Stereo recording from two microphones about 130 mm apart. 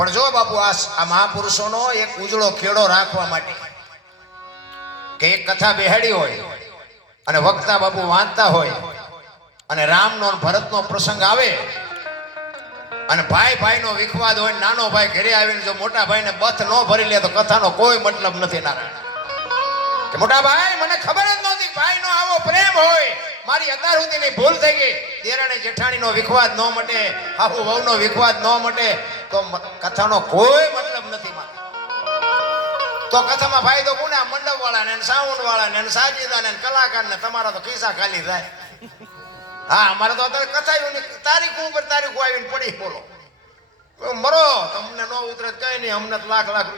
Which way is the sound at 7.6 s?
30° right (ahead or behind).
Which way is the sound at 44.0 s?
30° right (ahead or behind).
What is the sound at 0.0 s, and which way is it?
A man's voice, 30° right (ahead or behind).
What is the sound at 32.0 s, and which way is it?
Music, 30° right (ahead or behind).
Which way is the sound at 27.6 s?
30° right (ahead or behind).